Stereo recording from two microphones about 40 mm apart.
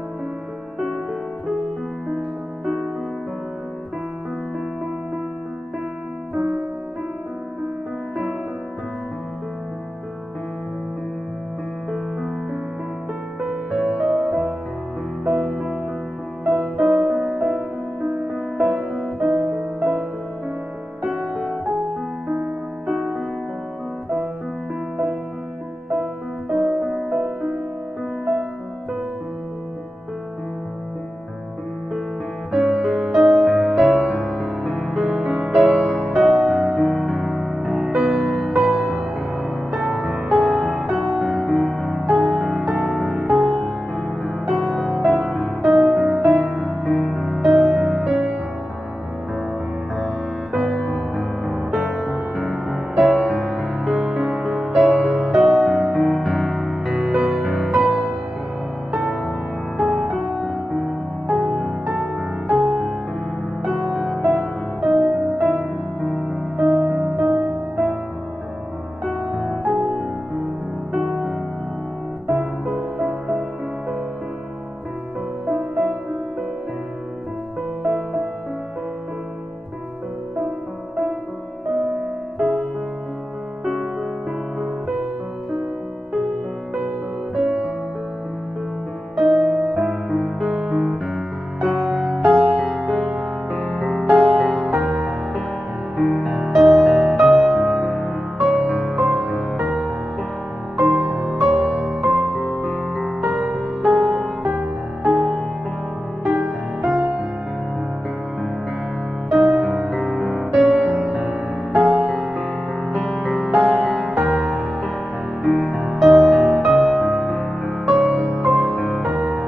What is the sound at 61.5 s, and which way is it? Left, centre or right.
Music, centre.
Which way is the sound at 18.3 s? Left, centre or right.
Centre.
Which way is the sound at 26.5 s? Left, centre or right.
Centre.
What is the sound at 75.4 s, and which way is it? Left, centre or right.
Music, centre.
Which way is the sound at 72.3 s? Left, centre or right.
Centre.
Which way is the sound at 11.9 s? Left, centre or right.
Centre.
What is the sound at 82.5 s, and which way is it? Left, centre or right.
Music, centre.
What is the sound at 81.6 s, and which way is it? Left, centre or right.
Music, centre.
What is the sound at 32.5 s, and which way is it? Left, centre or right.
Music, centre.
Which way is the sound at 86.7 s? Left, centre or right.
Centre.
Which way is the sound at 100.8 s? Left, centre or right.
Centre.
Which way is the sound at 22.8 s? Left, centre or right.
Centre.